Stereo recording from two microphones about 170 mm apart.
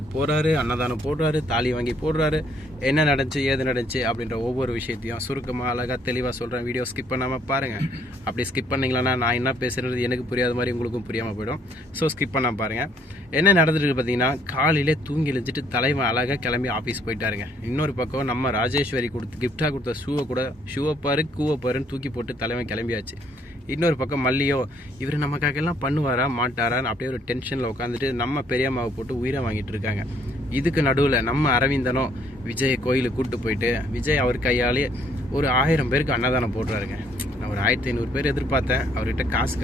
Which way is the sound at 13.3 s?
10° right (ahead or behind).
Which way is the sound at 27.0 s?
10° right (ahead or behind).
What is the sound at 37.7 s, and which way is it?
Speech, 10° right (ahead or behind).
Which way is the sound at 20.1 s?
5° right (ahead or behind).